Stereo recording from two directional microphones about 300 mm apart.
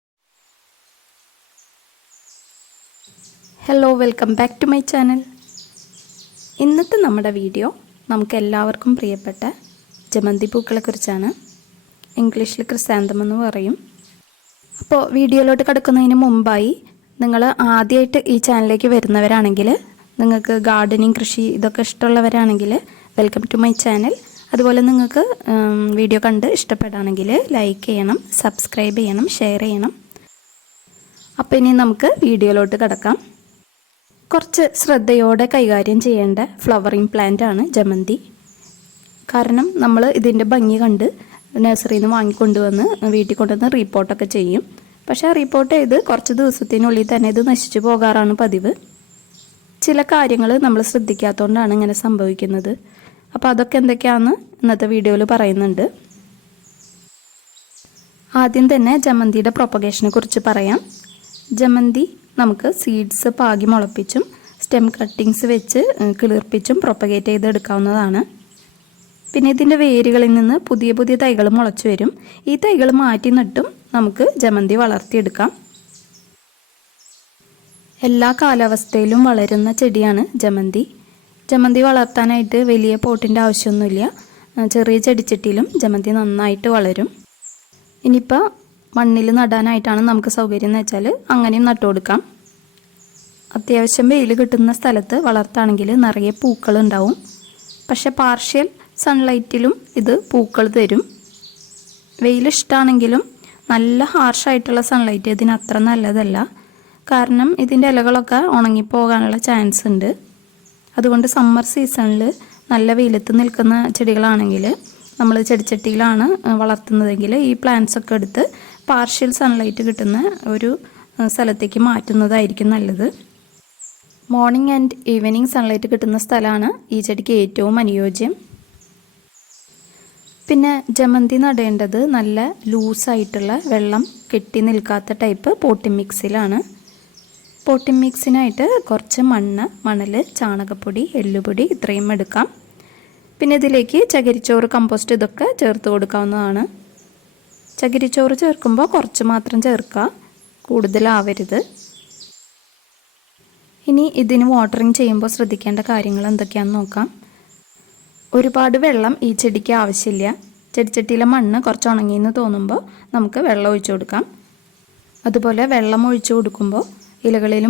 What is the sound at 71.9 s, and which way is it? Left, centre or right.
A woman's voice, left.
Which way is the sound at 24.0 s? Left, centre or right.
Left.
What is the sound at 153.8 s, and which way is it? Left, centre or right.
A woman's voice, left.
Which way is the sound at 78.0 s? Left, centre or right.
Left.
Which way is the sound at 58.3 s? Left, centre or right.
Left.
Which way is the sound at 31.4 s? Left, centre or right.
Left.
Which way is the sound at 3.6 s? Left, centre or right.
Left.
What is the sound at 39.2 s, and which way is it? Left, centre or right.
Speech, left.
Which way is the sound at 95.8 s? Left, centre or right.
Left.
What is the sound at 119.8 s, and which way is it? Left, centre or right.
A woman's voice, left.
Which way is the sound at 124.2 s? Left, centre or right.
Left.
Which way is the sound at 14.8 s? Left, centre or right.
Left.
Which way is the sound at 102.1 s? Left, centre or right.
Left.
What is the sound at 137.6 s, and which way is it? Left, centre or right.
A woman's voice, left.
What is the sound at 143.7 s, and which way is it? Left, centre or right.
A woman's voice, left.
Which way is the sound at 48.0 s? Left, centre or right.
Left.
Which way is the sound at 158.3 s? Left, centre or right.
Left.